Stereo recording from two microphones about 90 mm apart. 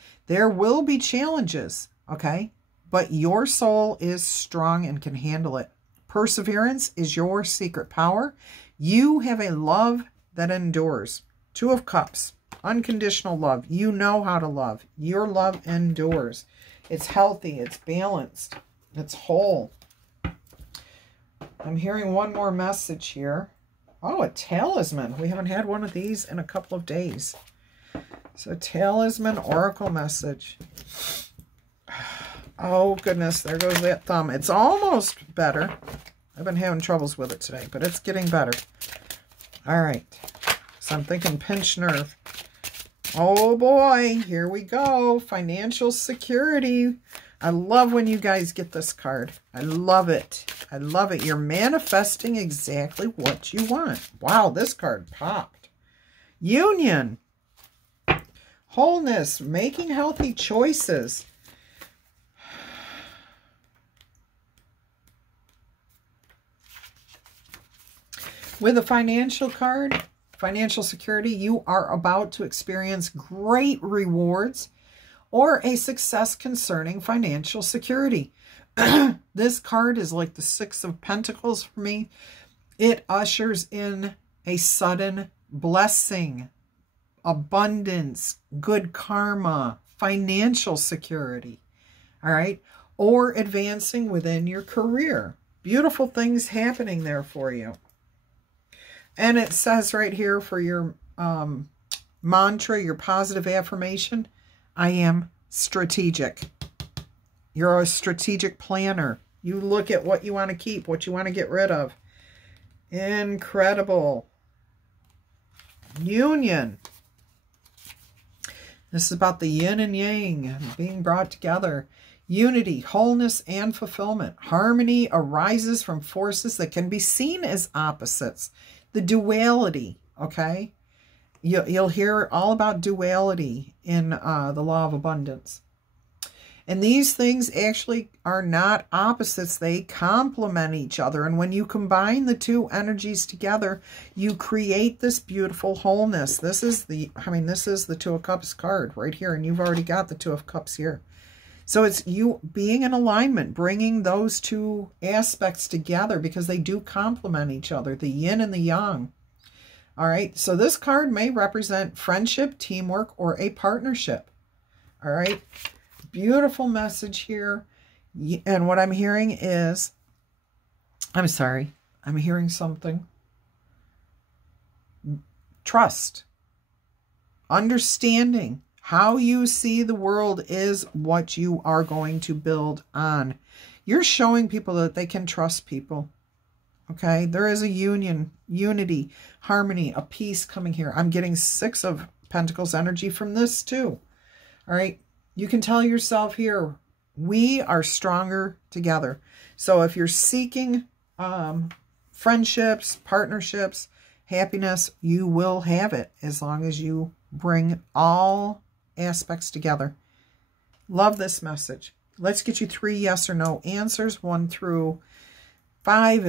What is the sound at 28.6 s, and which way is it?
Speech, 35° right (ahead or behind).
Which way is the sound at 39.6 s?
30° right (ahead or behind).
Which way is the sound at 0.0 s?
40° right (ahead or behind).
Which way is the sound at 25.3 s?
35° right (ahead or behind).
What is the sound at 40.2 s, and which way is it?
Shuffling cards, 15° right (ahead or behind).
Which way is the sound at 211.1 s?
5° right (ahead or behind).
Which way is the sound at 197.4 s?
35° right (ahead or behind).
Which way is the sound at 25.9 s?
10° right (ahead or behind).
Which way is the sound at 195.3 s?
75° right (ahead or behind).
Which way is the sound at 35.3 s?
25° right (ahead or behind).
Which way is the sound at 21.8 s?
80° right.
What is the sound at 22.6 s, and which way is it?
Speech, 70° right (ahead or behind).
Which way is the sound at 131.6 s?
35° right (ahead or behind).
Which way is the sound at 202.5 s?
20° right (ahead or behind).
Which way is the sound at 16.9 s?
90° right.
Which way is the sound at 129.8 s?
30° right (ahead or behind).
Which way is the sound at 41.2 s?
25° right (ahead or behind).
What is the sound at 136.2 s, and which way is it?
Speech, 45° right (ahead or behind).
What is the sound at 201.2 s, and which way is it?
Speech, 50° right (ahead or behind).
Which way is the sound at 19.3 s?
90° right.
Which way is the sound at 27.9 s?
15° right (ahead or behind).